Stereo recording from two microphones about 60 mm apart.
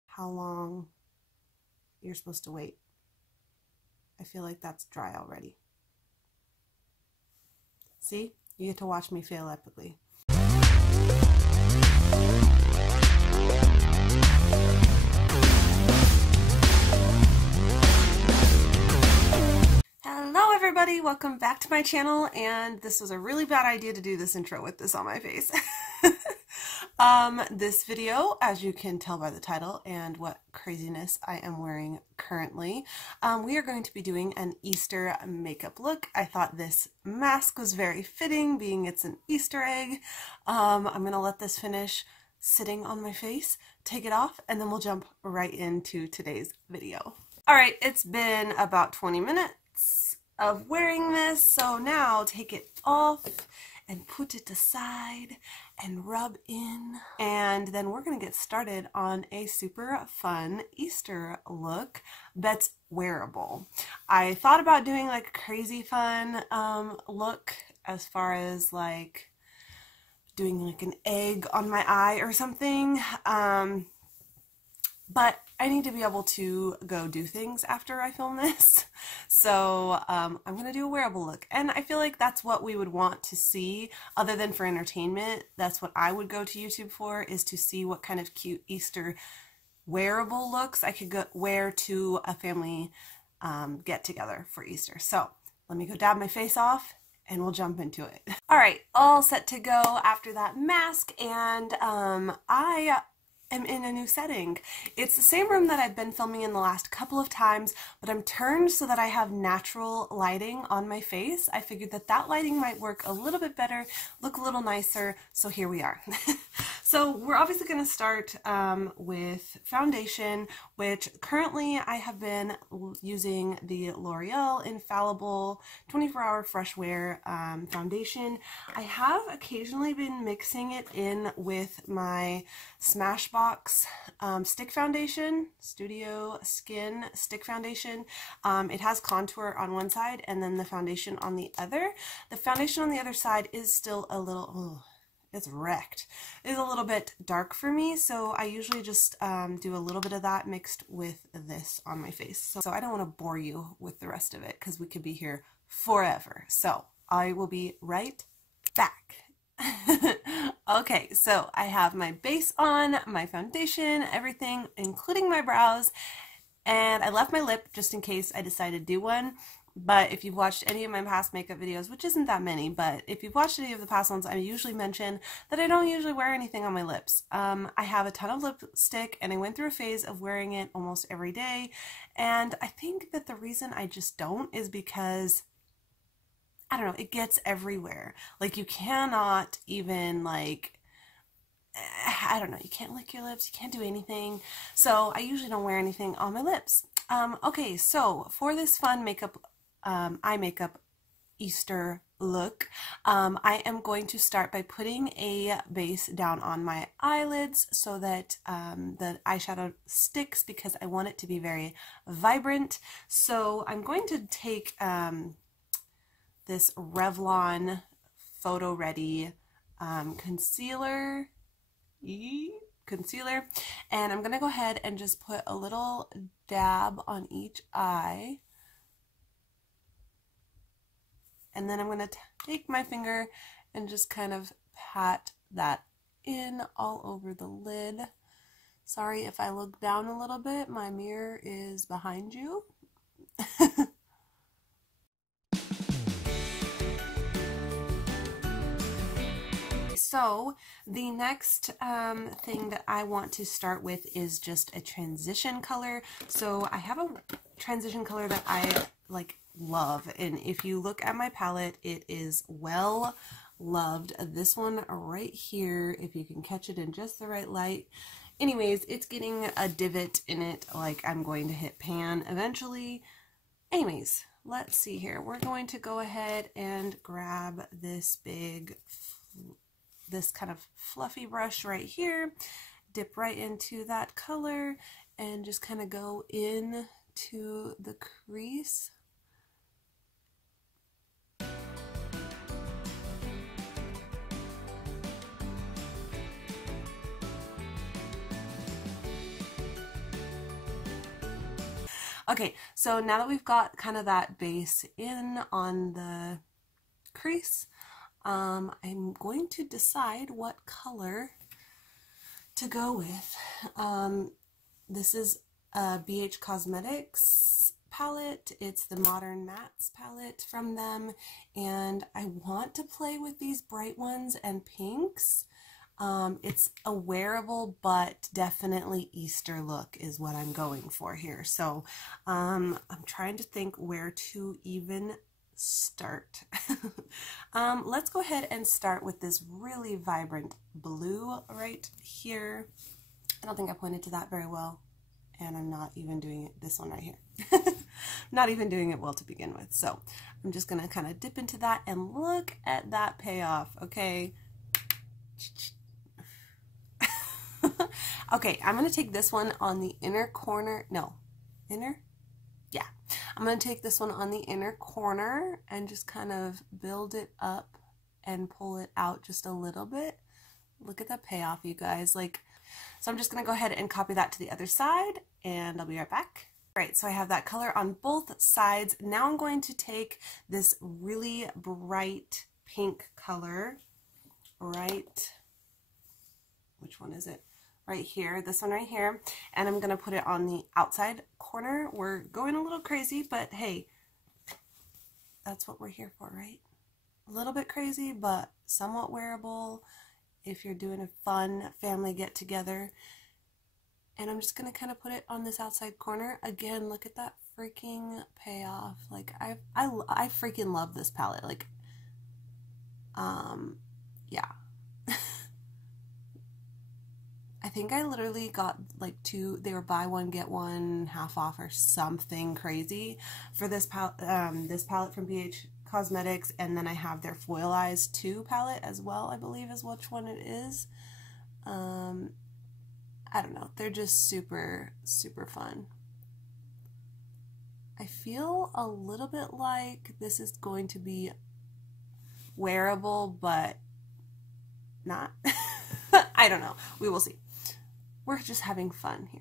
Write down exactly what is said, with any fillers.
how long you're supposed to wait. I feel like that's dry already. See? You get to watch me fail epically. Hello everybody, welcome back to my channel, and this was a really bad idea to do this intro with this on my face. um, this video, as you can tell by the title and what craziness I am wearing currently, um, we are going to be doing an Easter makeup look. I thought this mask was very fitting, being it's an Easter egg. Um, I'm going to let this finish sitting on my face, take it off, and then we'll jump right into today's video. Alright, it's been about twenty minutes of wearing this, so now take it off and put it aside and rub in, and then we're gonna get started on a super fun Easter look that's wearable. I thought about doing like a crazy fun um, look as far as like doing like an egg on my eye or something, um, but I need to be able to go do things after I film this. So um, I'm going to do a wearable look. And I feel like that's what we would want to see other than for entertainment. That's what I would go to YouTube for, is to see what kind of cute Easter wearable looks I could go wear to a family um, get together for Easter. So let me go dab my face off and we'll jump into it. All right, all set to go after that mask. And um, I... I'm in a new setting. It's the same room that I've been filming in the last couple of times, but I'm turned so that I have natural lighting on my face. I figured that that lighting might work a little bit better, look a little nicer, so here we are. So we're obviously going to start um, with foundation, which currently I have been using the L'Oreal Infallible twenty-four hour Fresh Wear um, foundation. I have occasionally been mixing it in with my Smashbox Um, stick foundation, Studio Skin stick foundation. Um, it has contour on one side and then the foundation on the other. The foundation on the other side is still a little, oh, it's wrecked. It's a little bit dark for me, so I usually just um, do a little bit of that mixed with this on my face. So, so I don't want to bore you with the rest of it because we could be here forever. So I will be right back. Okay, so I have my base on, my foundation, everything, including my brows, and I left my lip just in case I decide to do one. But if you've watched any of my past makeup videos, which isn't that many, but if you've watched any of the past ones, I usually mention that I don't usually wear anything on my lips. Um, I have a ton of lipstick, and I went through a phase of wearing it almost every day, and I think that the reason I just don't is because I don't know, it gets everywhere. Like, you cannot even, like, I don't know, you can't lick your lips, you can't do anything. So I usually don't wear anything on my lips. Um, okay, so for this fun makeup, um, eye makeup Easter look, um, I am going to start by putting a base down on my eyelids so that um, the eyeshadow sticks, because I want it to be very vibrant. So I'm going to take um, this Revlon Photo Ready um, concealer, concealer, and I'm going to go ahead and just put a little dab on each eye, and then I'm going to take my finger and just kind of pat that in all over the lid. Sorry if I look down a little bit, my mirror is behind you. So the next um, thing that I want to start with is just a transition color. So I have a transition color that I like love, and if you look at my palette, it is well loved. This one right here, if you can catch it in just the right light. Anyways, it's getting a divot in it, like I'm going to hit pan eventually. Anyways, let's see here. We're going to go ahead and grab this big this kind of fluffy brush right here, dip right into that color, and just kind of go in to the crease. Okay, so now that we've got kind of that base in on the crease, Um, I'm going to decide what color to go with. Um, this is a B H Cosmetics palette. It's the Modern Mattes palette from them, and I want to play with these bright ones and pinks. Um, it's a wearable but definitely Easter look is what I'm going for here. So um, I'm trying to think where to even start. um, let's go ahead and start with this really vibrant blue right here. I don't think I pointed to that very well, and I'm not even doing it, this one right here. Not even doing it well to begin with. So I'm just gonna kind of dip into that and look at that payoff, okay? Okay, I'm gonna take this one on the inner corner, no, inner? Yeah, I'm going to take this one on the inner corner and just kind of build it up and pull it out just a little bit. Look at that payoff, you guys. Like, so I'm just going to go ahead and copy that to the other side, and I'll be right back. All right, so I have that color on both sides. Now I'm going to take this really bright pink color, right, which one is it? Right here, this one right here, and I'm gonna put it on the outside corner. We're going a little crazy, but hey, that's what we're here for, right? A little bit crazy, but somewhat wearable if you're doing a fun family get-together. And I'm just gonna kind of put it on this outside corner. Again, look at that freaking payoff. Like, I I I freaking love this palette. Like, um, yeah. I think I literally got like two, they were buy one, get one half off or something crazy for this palette, um, this palette from B H Cosmetics, and then I have their Foil Eyes two palette as well, I believe is which one it is. Um, I don't know, they're just super, super fun. I feel a little bit like this is going to be wearable, but not. I don't know, we will see. We're just having fun here.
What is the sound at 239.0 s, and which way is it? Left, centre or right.
Speech, left.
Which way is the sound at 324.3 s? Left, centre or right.
Left.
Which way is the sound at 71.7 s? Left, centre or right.
Centre.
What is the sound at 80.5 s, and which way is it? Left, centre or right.
Speech, left.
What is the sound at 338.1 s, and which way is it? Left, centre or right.
Speech, centre.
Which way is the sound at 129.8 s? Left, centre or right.
Centre.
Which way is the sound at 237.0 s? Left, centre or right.
Left.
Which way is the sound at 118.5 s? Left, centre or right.
Centre.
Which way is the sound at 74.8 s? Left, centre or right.
Left.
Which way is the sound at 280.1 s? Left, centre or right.
Centre.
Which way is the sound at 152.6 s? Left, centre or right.
Left.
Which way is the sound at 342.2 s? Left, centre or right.
Centre.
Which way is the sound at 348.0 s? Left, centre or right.
Left.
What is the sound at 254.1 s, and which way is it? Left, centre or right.
Speech, centre.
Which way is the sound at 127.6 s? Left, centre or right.
Centre.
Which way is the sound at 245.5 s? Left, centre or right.
Centre.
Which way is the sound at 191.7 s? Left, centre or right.
Centre.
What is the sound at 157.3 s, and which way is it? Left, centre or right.
Speech, left.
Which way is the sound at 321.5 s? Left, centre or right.
Left.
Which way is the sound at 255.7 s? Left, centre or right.
Centre.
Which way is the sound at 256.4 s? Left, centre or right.
Centre.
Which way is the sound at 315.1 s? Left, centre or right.
Left.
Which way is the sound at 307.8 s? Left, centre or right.
Centre.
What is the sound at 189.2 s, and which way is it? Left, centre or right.
Speech, centre.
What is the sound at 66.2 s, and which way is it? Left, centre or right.
Speech, left.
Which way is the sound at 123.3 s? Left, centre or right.
Left.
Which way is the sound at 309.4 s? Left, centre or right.
Left.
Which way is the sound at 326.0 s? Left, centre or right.
Left.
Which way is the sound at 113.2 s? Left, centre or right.
Left.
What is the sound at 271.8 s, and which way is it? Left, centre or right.
A woman's voice, centre.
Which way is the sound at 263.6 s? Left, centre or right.
Left.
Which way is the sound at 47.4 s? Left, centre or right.
Centre.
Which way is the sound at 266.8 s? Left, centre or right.
Left.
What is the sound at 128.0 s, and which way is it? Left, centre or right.
Speech, right.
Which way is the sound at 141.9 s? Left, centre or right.
Centre.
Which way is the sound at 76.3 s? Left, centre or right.
Left.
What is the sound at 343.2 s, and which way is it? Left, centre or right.
Speech, right.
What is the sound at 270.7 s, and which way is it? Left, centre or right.
Speech, centre.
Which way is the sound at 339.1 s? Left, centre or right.
Right.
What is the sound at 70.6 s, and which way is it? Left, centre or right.
Speech, left.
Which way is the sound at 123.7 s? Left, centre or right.
Left.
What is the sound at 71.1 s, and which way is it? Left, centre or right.
Speech, left.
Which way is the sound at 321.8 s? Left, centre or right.
Left.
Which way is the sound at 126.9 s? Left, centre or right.
Centre.